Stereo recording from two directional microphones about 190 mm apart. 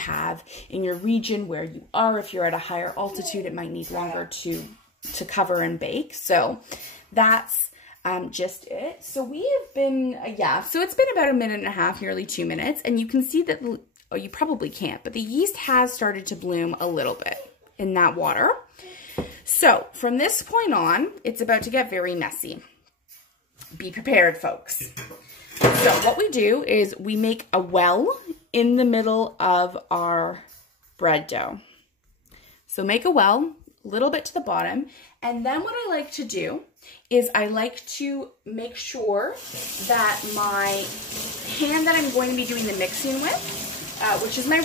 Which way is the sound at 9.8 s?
45° left (ahead or behind).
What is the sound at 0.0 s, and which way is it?
Speech, 40° left (ahead or behind).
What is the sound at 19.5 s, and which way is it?
Speech, 45° left (ahead or behind).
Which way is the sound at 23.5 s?
50° left (ahead or behind).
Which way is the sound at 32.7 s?
40° left (ahead or behind).